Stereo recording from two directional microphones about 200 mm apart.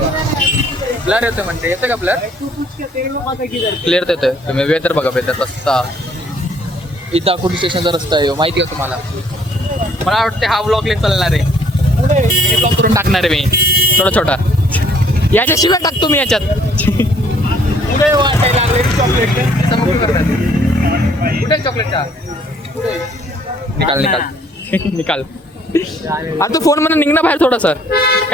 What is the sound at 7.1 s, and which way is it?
Speech, 30° right (ahead or behind).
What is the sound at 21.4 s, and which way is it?
Speech, 20° left (ahead or behind).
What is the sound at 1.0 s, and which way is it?
Speech, 5° right (ahead or behind).